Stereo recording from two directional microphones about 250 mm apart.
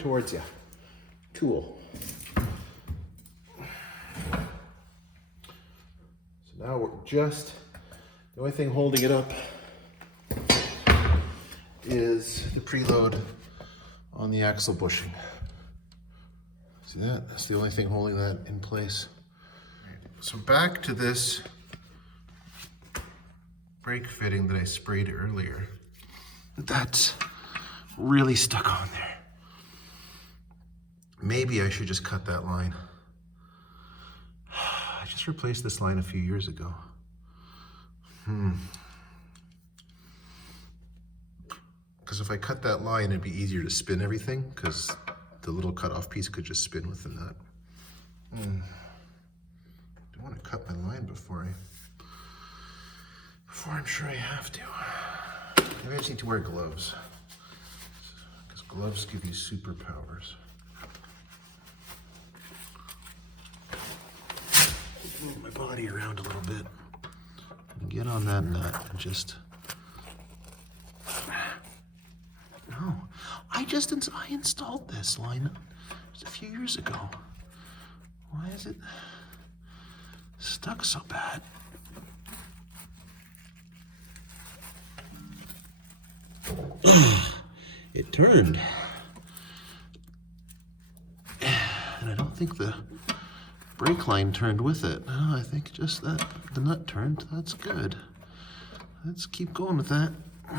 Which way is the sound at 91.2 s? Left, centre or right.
Centre.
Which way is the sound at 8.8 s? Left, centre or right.
Left.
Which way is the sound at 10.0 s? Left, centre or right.
Left.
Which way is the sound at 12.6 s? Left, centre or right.
Centre.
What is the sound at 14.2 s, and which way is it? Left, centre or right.
Speech, centre.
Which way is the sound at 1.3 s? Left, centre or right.
Left.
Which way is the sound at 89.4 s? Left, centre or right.
Centre.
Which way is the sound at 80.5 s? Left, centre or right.
Centre.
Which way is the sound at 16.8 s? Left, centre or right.
Centre.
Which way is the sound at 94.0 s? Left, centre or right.
Centre.